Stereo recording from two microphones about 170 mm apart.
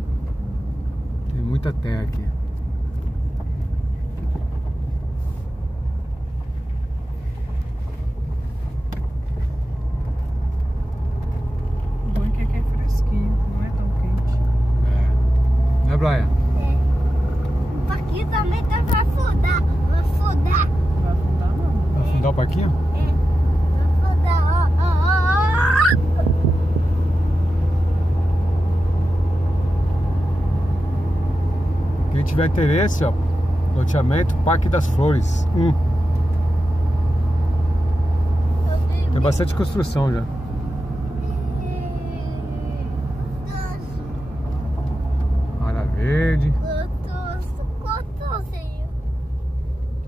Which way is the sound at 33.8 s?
40° left (ahead or behind).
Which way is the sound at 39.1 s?
25° left (ahead or behind).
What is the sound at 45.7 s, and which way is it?
Vehicle, 10° left (ahead or behind).